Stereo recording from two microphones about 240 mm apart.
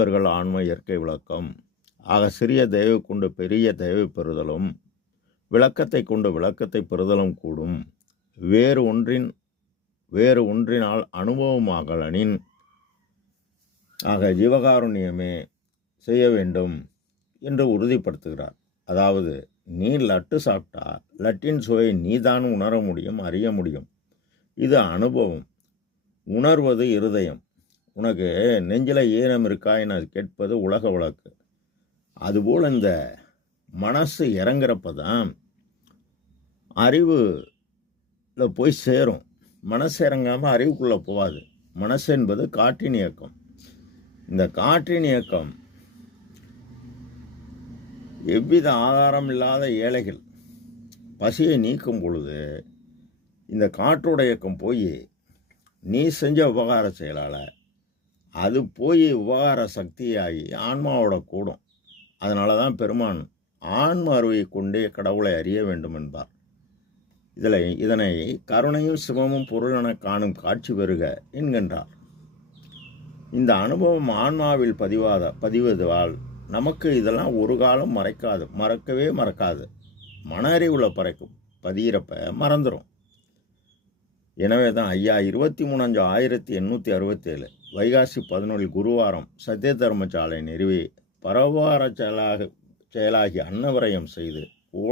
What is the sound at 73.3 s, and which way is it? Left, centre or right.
Speech, left.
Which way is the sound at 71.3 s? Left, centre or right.
Left.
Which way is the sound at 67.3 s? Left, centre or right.
Left.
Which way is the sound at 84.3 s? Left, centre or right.
Left.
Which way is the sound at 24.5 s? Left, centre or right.
Left.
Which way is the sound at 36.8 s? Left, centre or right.
Left.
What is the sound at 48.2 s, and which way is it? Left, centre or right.
Speech, left.